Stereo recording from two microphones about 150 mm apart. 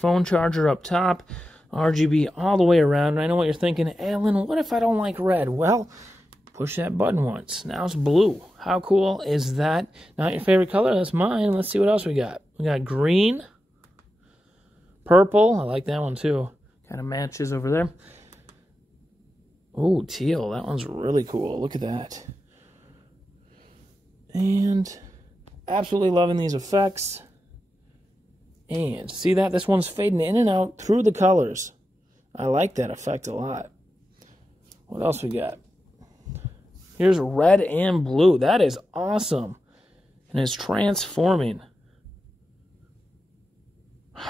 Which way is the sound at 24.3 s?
25° right (ahead or behind).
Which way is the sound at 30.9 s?
50° right (ahead or behind).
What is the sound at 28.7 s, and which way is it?
Speech, 15° right (ahead or behind).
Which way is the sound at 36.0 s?
15° right (ahead or behind).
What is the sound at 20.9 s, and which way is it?
Speech, 30° right (ahead or behind).